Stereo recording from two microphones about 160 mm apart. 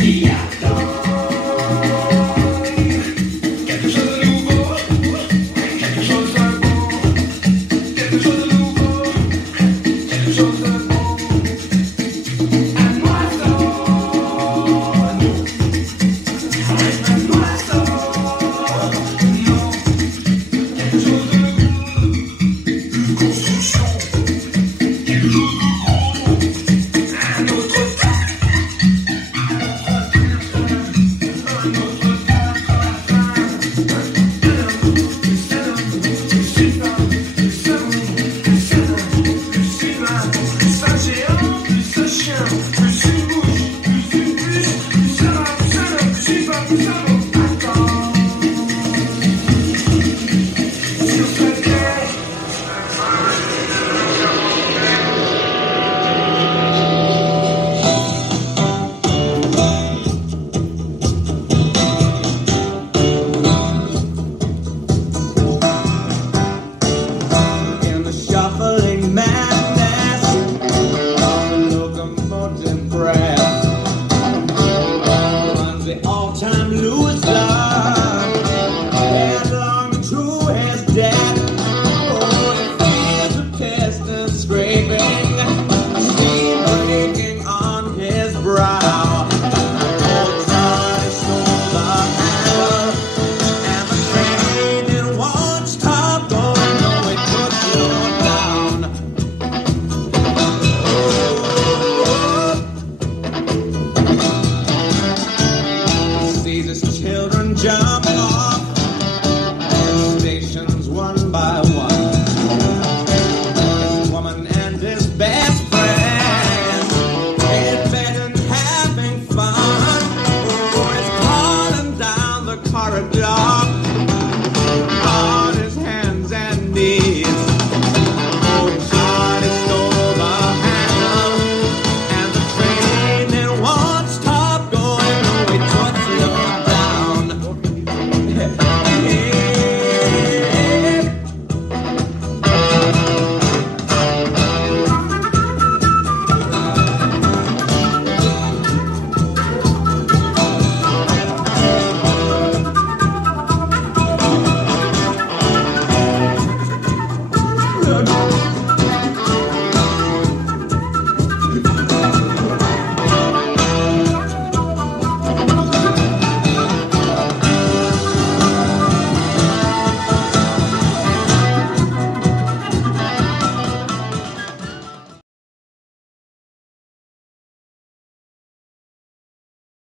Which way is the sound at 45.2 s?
15° right (ahead or behind).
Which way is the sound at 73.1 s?
25° right (ahead or behind).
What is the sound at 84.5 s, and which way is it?
Music, 30° right (ahead or behind).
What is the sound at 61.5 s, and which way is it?
Music, 45° right (ahead or behind).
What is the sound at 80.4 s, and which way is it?
Music, 25° right (ahead or behind).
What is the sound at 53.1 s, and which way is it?
Music, 15° right (ahead or behind).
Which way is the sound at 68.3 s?
20° right (ahead or behind).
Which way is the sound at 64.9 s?
20° right (ahead or behind).